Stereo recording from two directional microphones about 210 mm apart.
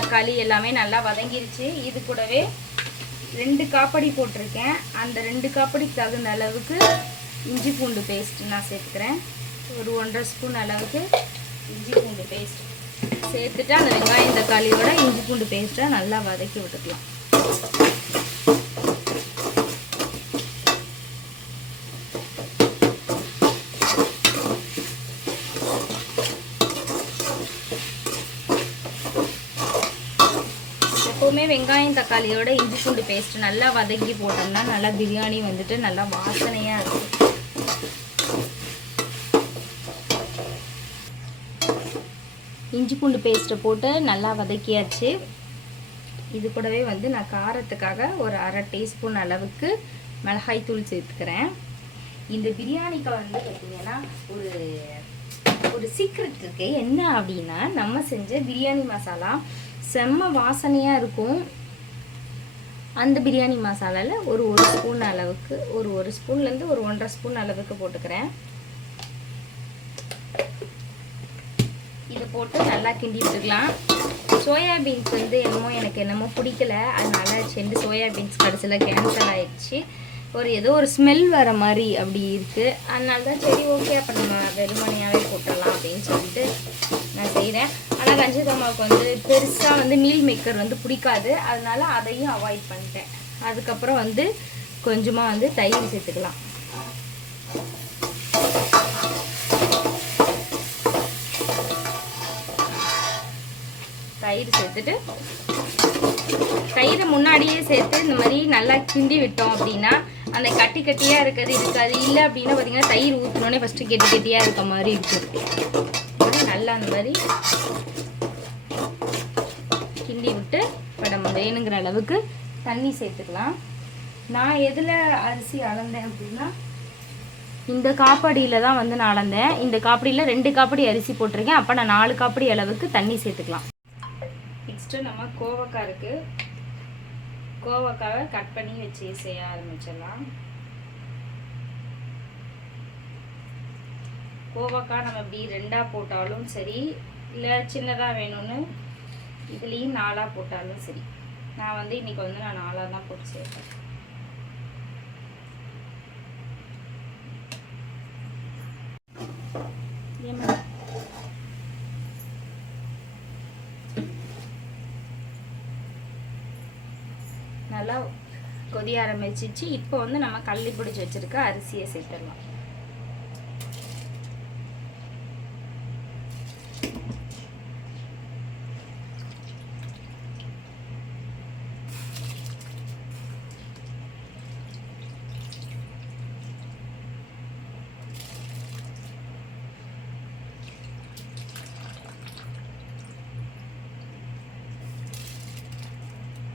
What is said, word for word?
தக்காளி எல்லாமே நல்லா வதங்கிருச்சு. இது கூடவே ரெண்டு காப்படி போட்டிருக்கேன். அந்த ரெண்டு காப்படி தகுந்த அளவுக்கு இஞ்சி பூண்டு பேஸ்ட் நான் சேர்த்துக்கிறேன். ஒரு ஒன்றரை ஸ்பூன் அளவுக்கு இஞ்சி பூண்டு பேஸ்ட் சேர்த்துட்டு அந்த வெங்காயம் தக்காளியோட இஞ்சி பூண்டு பேஸ்ட்டை நல்லா வதக்கி விட்டுக்கலாம். எப்போவுமே வெங்காயம் தக்காளியோட இஞ்சி பூண்டு பேஸ்ட் நல்லா வதக்கி போட்டோம்னா நல்லா பிரியாணி வந்துட்டு நல்லா வாசனையாக இருக்கும். இஞ்சி பூண்டு பேஸ்ட்டை போட்டு நல்லா வதக்கியாச்சு. இது கூடவே வந்து நான் காரத்துக்காக ஒரு அரை டீஸ்பூன் அளவுக்கு மிளகாய் தூள் சேர்த்துக்கிறேன். இந்த பிரியாணிக்கு வந்து பார்த்திங்கன்னா ஒரு ஒரு சீக்ரெட் இருக்குது. என்ன அப்படின்னா, நம்ம செஞ்ச பிரியாணி மசாலா செம்ம வாசனையாக இருக்கும். அந்த பிரியாணி மசாலாவில் ஒரு ஒரு ஸ்பூன் அளவுக்கு ஒரு ஒரு ஸ்பூன்லேருந்து ஒரு ஒன்றரை ஸ்பூன் அளவுக்கு போட்டுக்கிறேன். இதை போட்டு நல்லா கிண்டி விட்டுக்கலாம். சோயாபீன்ஸ் வந்து என்னமோ எனக்கு என்னமோ பிடிக்கல, அதனால செண்டு சோயாபீன்ஸ் கடைசியில் கேன்சல் ஆயிடுச்சு. ஒரு ஏதோ ஒரு ஸ்மெல் வர மாதிரி அப்படி இருக்குது. அதனால தான் சரி ஓகே அப்போ நம்ம வெறுமனையாகவே போட்டுடலாம் அப்படின்னு சொல்லிட்டு நான் செய்கிறேன். ஆனால் கஞ்சிதம்மாவுக்கு வந்து பெருசாக வந்து மீல் மேக்கர் வந்து பிடிக்காது, அதனால அதையும் அவாய்ட் பண்ணிட்டேன். அதுக்கப்புறம் வந்து கொஞ்சமாக வந்து தயிர் சேர்த்துக்கலாம். தயிர் சேர்த்துட்டு தயிரை முன்னாடியே சேர்த்து இந்த மாதிரி நல்லா கிண்டி விட்டோம் அப்படின்னா அந்த கட்டி கட்டியாக இருக்கிறது இருக்காது. இல்லை அப்படின்னா பார்த்தீங்கன்னா தயிர் ஊற்றினோடனே ஃபஸ்ட்டு கெட்டி கெட்டியாக இருக்க மாதிரி இருக்கும். நல்லா அந்த மாதிரி கிண்டி விட்டு இப்போ நம்ம வேணுங்கிற அளவுக்கு தண்ணி சேர்த்துக்கலாம். நான் எதில் அரிசி அளந்தேன் அப்படின்னா இந்த காப்படியில் தான் வந்து நான் அளந்தேன். இந்த காப்படியில் ரெண்டு காப்படி அரிசி போட்டிருக்கேன். அப்போ நான் நாலு காப்படி அளவுக்கு தண்ணி சேர்த்துக்கலாம். நெக்ஸ்ட்டு நம்ம கோவக்காய் இருக்குது. கோவக்காவை கட் பண்ணி வச்சு செய்ய ஆரம்பிச்சிடலாம். கோவக்காய் நம்ம இப்படி ரெண்டாக போட்டாலும் சரி, இல்லை சின்னதாக வேணும்னு இதுலேயும் நாலாக போட்டாலும் சரி. நான் வந்து இன்றைக்கி வந்து நான் நாலாக தான் போட்டு சேர்ப்பேன். நல்லா கொதி ஆரம்பிச்சிச்சு. இப்போ வந்து நம்ம கள்ளி பிடிச்சி வச்சுருக்க அரிசியை சேர்த்துடலாம்.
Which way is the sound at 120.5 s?
55° left (ahead or behind).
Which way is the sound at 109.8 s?
50° left (ahead or behind).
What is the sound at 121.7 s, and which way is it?
Speech, 30° left (ahead or behind).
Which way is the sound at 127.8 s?
15° left (ahead or behind).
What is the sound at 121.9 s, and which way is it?
A woman's voice, 10° left (ahead or behind).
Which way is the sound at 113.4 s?
50° left (ahead or behind).